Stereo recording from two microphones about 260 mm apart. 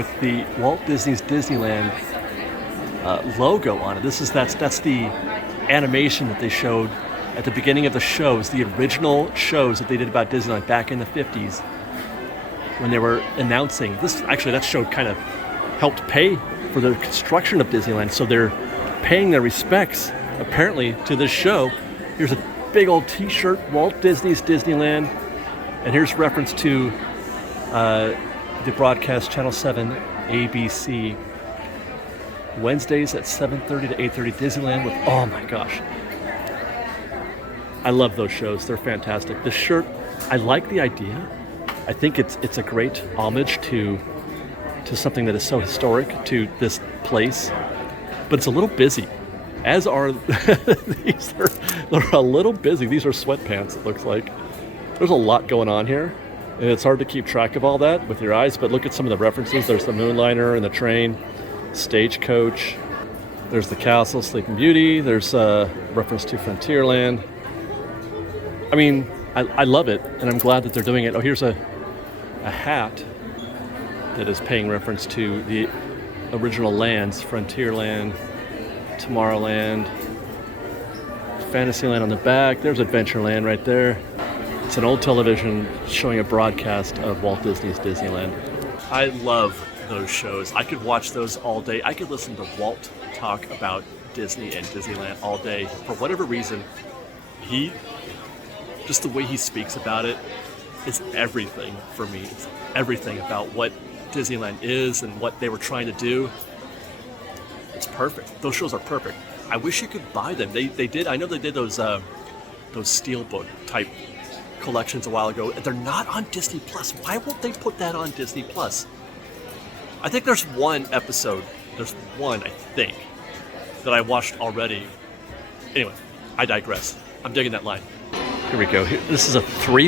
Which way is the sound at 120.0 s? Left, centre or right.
Centre.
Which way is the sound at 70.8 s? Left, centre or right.
Centre.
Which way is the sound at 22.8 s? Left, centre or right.
Centre.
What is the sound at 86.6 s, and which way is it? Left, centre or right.
Speech, centre.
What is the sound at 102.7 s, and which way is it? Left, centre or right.
Speech, centre.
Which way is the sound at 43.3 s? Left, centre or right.
Centre.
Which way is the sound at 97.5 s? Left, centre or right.
Centre.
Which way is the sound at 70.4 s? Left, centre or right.
Left.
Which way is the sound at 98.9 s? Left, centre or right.
Centre.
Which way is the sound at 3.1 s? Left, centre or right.
Centre.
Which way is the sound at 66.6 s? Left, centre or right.
Centre.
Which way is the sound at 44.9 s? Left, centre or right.
Centre.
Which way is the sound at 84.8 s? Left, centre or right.
Centre.